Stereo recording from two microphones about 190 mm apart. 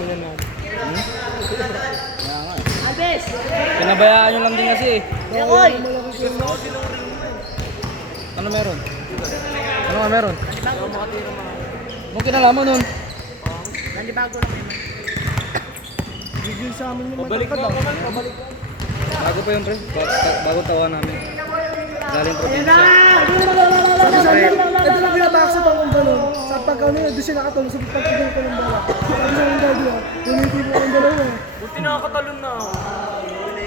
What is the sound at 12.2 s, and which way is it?
Speech, 30° right (ahead or behind).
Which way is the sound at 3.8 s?
35° right (ahead or behind).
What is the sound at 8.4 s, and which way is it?
Speech, 30° right (ahead or behind).